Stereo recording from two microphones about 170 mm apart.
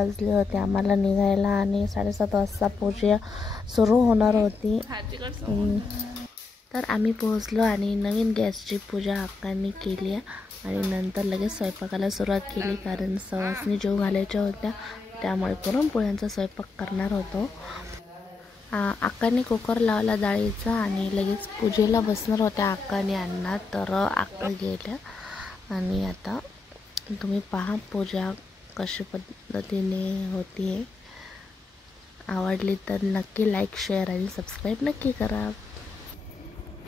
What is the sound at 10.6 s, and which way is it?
Speech, 10° right (ahead or behind).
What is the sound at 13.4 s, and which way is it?
Speech, 15° right (ahead or behind).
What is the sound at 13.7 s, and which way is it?
Speech, 5° left (ahead or behind).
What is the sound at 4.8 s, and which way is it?
A woman's voice, 25° right (ahead or behind).